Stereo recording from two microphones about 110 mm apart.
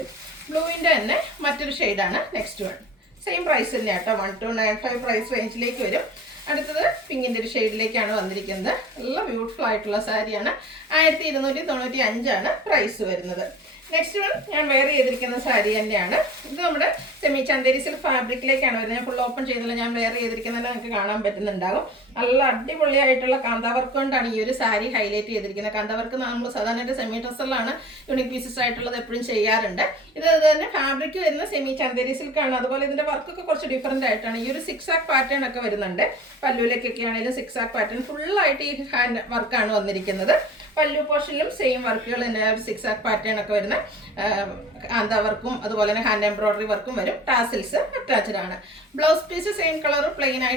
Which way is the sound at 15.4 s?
50° right (ahead or behind).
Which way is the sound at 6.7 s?
50° right (ahead or behind).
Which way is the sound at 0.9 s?
50° right (ahead or behind).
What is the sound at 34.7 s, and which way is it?
A woman's voice, 50° right (ahead or behind).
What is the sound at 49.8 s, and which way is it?
A woman's voice, 55° right (ahead or behind).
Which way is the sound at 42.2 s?
50° right (ahead or behind).